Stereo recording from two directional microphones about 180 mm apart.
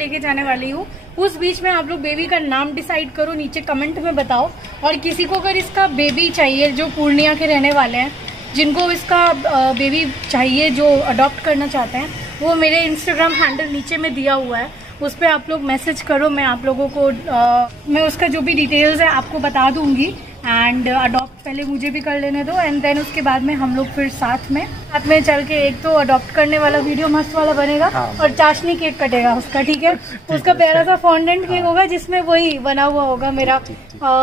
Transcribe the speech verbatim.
लेके जाने वाली हूँ। उस बीच में आप लोग बेबी का नाम डिसाइड करो, नीचे कमेंट में बताओ। और किसी को अगर इसका बेबी चाहिए जो पूर्णिया के रहने वाले हैं, जिनको इसका बेबी चाहिए, जो अडॉप्ट करना चाहते हैं, वो मेरे इंस्टाग्राम हैंडल नीचे में दिया हुआ है, उस पर आप लोग मैसेज करो। मैं आप लोगों को आ, मैं उसका जो भी डिटेल्स है आपको बता दूंगी। एंड अडॉप्ट पहले मुझे भी कर लेने दो, एंड देन उसके बाद में हम लोग फिर साथ में साथ में चल के एक तो अडॉप्ट करने वाला वीडियो मस्त वाला बनेगा। हाँ। और चाशनी केक कटेगा उसका, ठीक है? उसका प्यारा सा फॉन्डेंट केक होगा जिसमें वही बना हुआ होगा मेरा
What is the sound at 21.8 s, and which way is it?
A man's voice, 5° right (ahead or behind).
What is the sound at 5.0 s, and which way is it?
Speech, 10° right (ahead or behind).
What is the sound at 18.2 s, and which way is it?
Speech, 40° right (ahead or behind).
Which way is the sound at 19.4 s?
10° right (ahead or behind).